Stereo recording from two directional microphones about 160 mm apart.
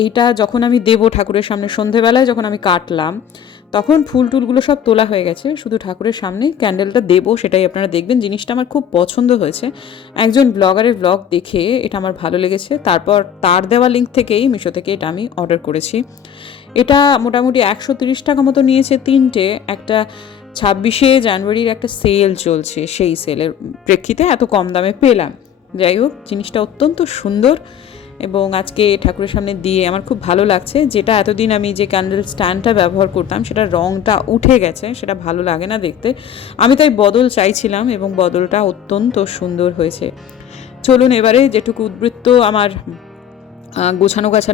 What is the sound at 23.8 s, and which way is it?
Speech, 50° left (ahead or behind).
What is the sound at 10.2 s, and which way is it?
Speech, 25° left (ahead or behind).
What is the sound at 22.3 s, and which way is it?
Speech, 40° left (ahead or behind).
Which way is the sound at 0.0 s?
30° left (ahead or behind).